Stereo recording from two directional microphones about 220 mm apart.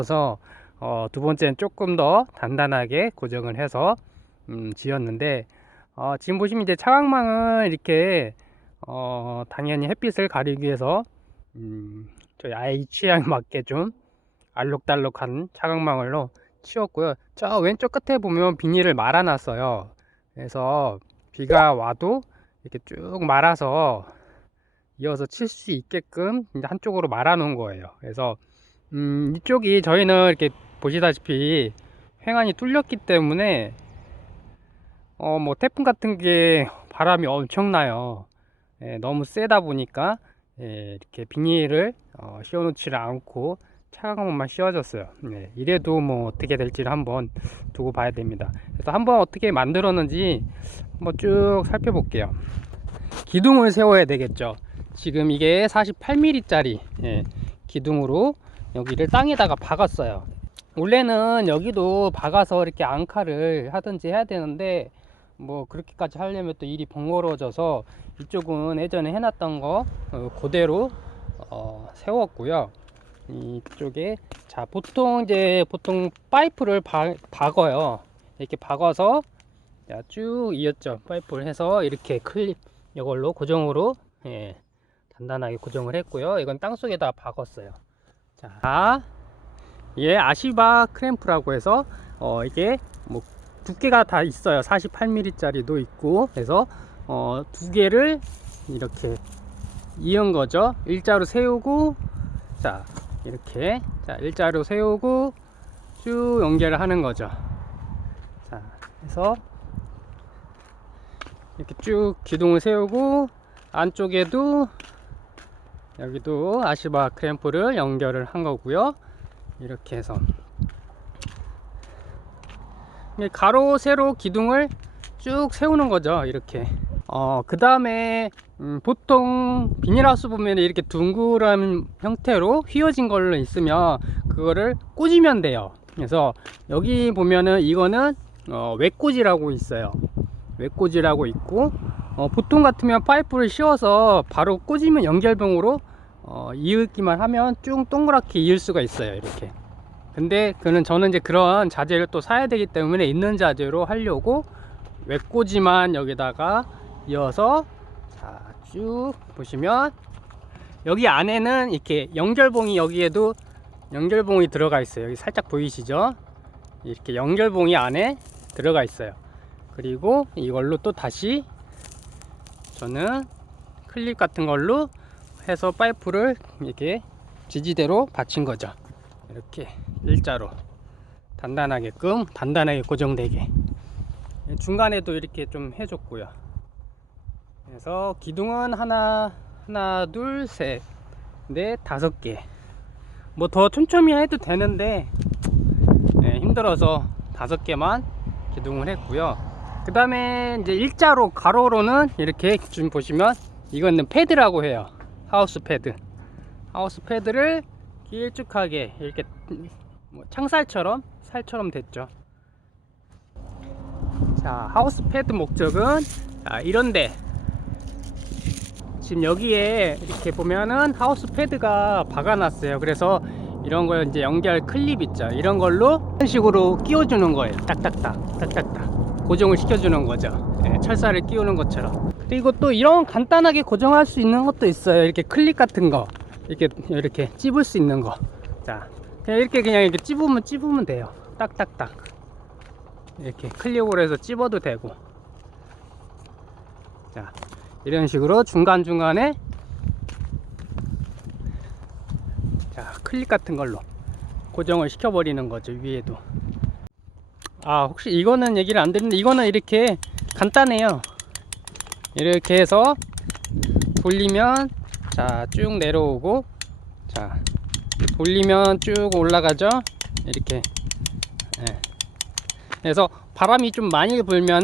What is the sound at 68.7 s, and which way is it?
Speech, 10° right (ahead or behind).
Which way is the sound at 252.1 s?
15° left (ahead or behind).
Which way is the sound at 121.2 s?
Centre (ahead or behind).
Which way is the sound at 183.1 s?
5° left (ahead or behind).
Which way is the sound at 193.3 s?
10° left (ahead or behind).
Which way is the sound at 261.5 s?
Centre (ahead or behind).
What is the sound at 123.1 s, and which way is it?
Speech, centre (ahead or behind).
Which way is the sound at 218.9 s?
5° left (ahead or behind).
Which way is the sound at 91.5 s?
15° right (ahead or behind).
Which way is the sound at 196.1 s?
5° left (ahead or behind).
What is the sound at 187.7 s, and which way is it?
Speech, 10° left (ahead or behind).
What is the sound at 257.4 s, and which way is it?
Speech, centre (ahead or behind).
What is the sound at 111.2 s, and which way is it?
Speech, centre (ahead or behind).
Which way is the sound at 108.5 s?
10° right (ahead or behind).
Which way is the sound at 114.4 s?
5° right (ahead or behind).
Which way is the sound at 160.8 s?
Centre (ahead or behind).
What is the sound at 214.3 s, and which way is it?
Speech, 15° right (ahead or behind).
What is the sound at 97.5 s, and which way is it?
Speech, 10° left (ahead or behind).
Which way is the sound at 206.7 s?
Centre (ahead or behind).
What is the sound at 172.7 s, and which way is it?
Speech, centre (ahead or behind).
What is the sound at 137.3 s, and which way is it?
Speech, 5° right (ahead or behind).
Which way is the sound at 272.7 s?
Centre (ahead or behind).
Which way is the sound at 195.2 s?
5° left (ahead or behind).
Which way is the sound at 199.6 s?
10° right (ahead or behind).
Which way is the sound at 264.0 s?
Centre (ahead or behind).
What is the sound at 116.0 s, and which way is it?
Speech, 5° right (ahead or behind).